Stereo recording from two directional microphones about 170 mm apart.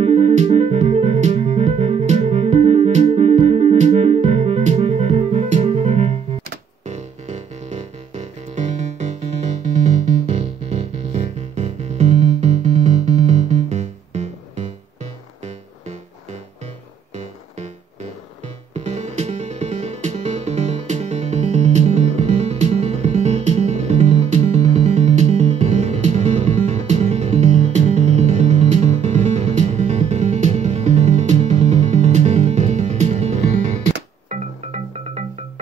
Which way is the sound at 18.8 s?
40° right (ahead or behind).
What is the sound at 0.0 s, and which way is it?
Music, 40° right (ahead or behind).